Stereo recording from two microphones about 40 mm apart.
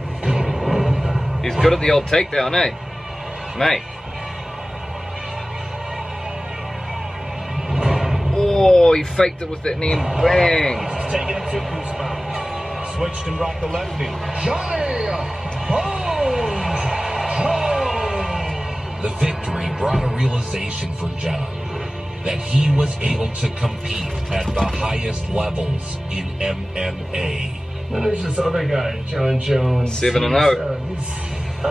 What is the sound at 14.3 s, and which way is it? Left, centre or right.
A man's voice, centre.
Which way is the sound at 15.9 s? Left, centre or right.
Centre.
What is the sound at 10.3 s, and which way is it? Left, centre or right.
Speech, centre.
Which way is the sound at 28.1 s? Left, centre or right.
Right.